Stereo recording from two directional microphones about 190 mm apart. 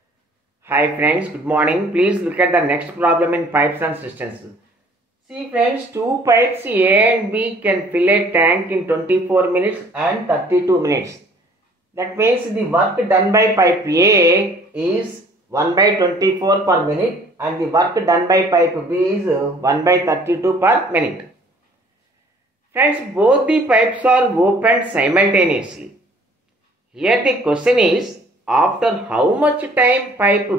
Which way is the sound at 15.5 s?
20° right (ahead or behind).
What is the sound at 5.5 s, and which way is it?
Speech, 10° right (ahead or behind).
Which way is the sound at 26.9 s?
5° right (ahead or behind).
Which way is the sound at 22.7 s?
10° right (ahead or behind).